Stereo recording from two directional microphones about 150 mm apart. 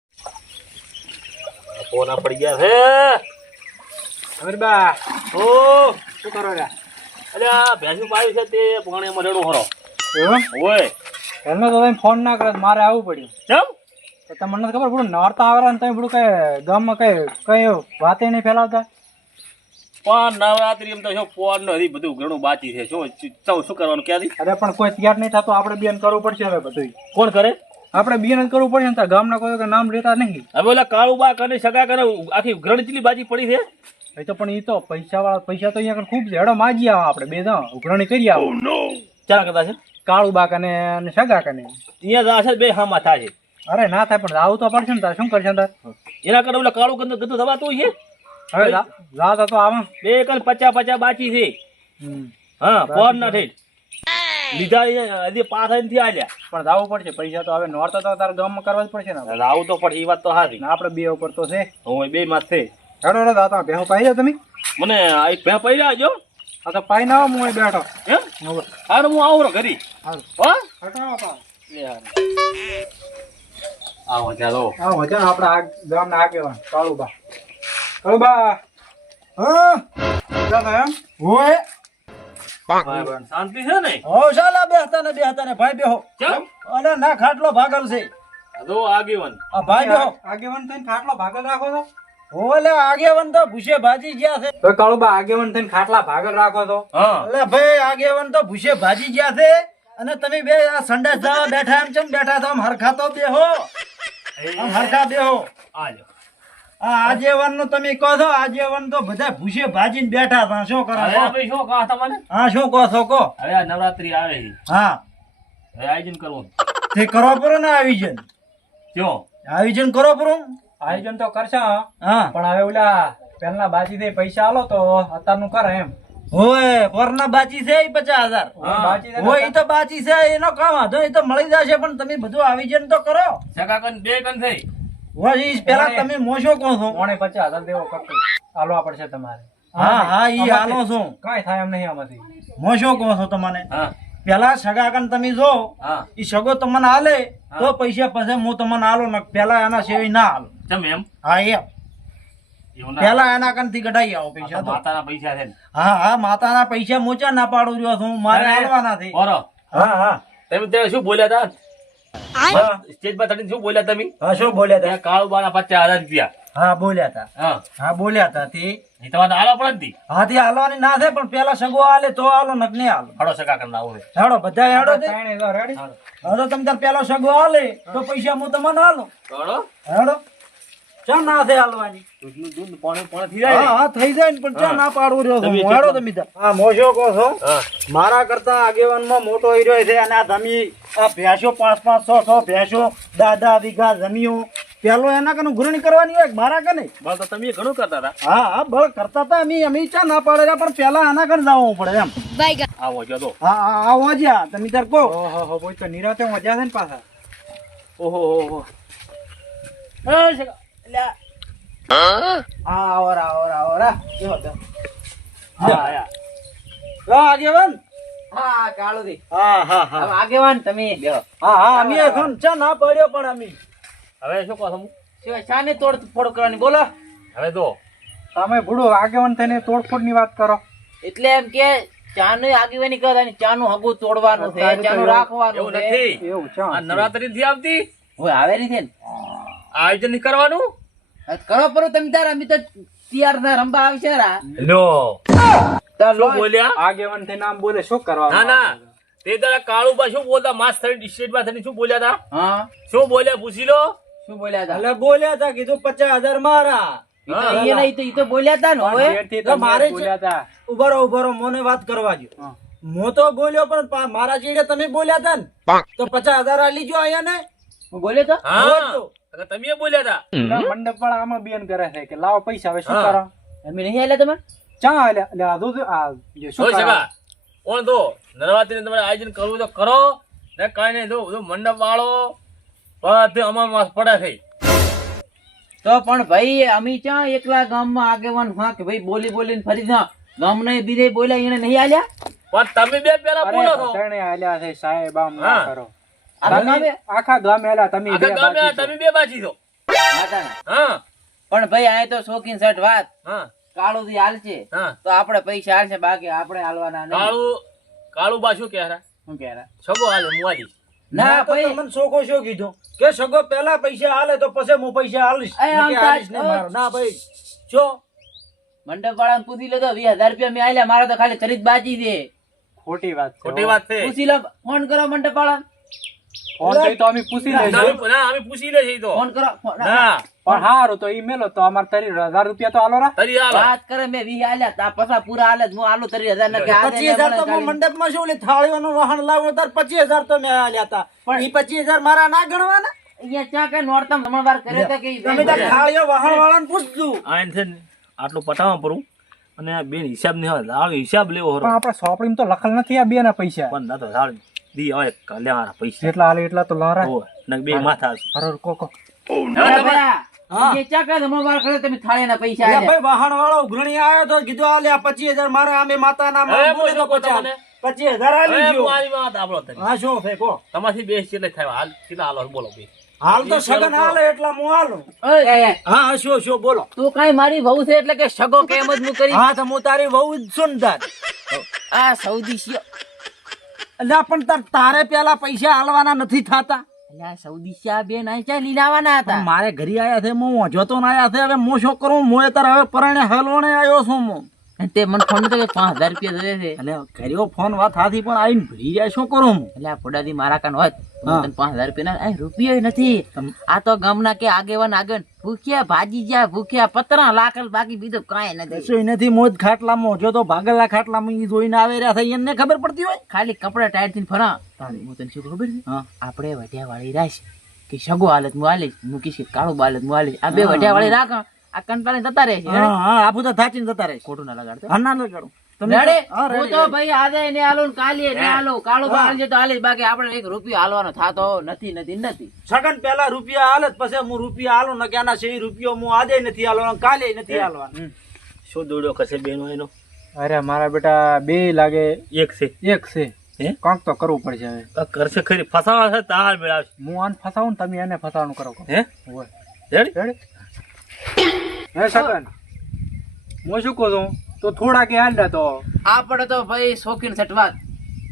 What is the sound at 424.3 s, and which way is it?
Speech, 30° right (ahead or behind).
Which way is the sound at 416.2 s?
35° right (ahead or behind).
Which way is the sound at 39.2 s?
30° right (ahead or behind).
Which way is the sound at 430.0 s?
25° right (ahead or behind).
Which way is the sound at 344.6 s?
45° right (ahead or behind).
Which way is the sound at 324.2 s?
50° right (ahead or behind).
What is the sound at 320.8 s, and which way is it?
Speech, 55° right (ahead or behind).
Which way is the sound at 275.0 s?
Centre (ahead or behind).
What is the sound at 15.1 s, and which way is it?
Speech, 30° right (ahead or behind).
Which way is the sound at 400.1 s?
35° right (ahead or behind).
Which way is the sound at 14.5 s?
10° right (ahead or behind).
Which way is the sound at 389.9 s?
25° right (ahead or behind).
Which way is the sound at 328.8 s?
Centre (ahead or behind).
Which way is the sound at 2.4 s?
30° right (ahead or behind).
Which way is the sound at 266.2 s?
40° right (ahead or behind).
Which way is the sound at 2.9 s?
15° right (ahead or behind).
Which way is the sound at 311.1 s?
40° right (ahead or behind).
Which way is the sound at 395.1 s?
Centre (ahead or behind).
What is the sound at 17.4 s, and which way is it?
Cricket, 30° right (ahead or behind).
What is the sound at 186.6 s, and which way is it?
Speech, 10° right (ahead or behind).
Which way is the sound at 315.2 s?
10° right (ahead or behind).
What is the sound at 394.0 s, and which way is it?
A man's voice, 20° right (ahead or behind).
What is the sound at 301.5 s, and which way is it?
A man's voice, 50° right (ahead or behind).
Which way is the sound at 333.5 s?
55° right (ahead or behind).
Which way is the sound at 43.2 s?
5° right (ahead or behind).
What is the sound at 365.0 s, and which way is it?
Speech, 40° right (ahead or behind).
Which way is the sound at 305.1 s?
55° right (ahead or behind).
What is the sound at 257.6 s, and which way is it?
A woman's voice, 50° right (ahead or behind).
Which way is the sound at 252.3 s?
45° right (ahead or behind).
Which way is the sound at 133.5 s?
15° left (ahead or behind).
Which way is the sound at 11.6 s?
40° right (ahead or behind).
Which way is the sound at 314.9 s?
25° right (ahead or behind).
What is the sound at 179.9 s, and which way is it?
A man's voice, 25° right (ahead or behind).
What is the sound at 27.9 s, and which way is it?
A man's voice, 10° right (ahead or behind).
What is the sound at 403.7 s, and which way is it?
Speech, 40° right (ahead or behind).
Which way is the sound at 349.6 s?
30° right (ahead or behind).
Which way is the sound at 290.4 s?
55° right (ahead or behind).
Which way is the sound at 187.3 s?
5° right (ahead or behind).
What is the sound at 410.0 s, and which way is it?
A man's voice, 20° right (ahead or behind).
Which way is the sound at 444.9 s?
15° right (ahead or behind).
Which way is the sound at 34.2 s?
5° right (ahead or behind).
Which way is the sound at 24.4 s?
25° right (ahead or behind).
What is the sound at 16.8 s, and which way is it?
Speech, 40° right (ahead or behind).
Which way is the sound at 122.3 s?
20° right (ahead or behind).